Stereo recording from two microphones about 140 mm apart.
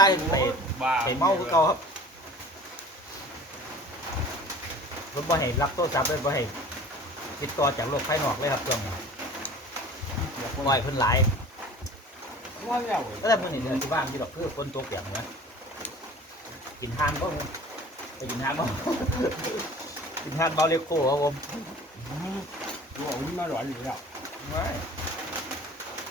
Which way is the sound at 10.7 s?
25° left (ahead or behind).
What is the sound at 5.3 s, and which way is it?
Speech, 25° left (ahead or behind).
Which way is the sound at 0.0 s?
30° left (ahead or behind).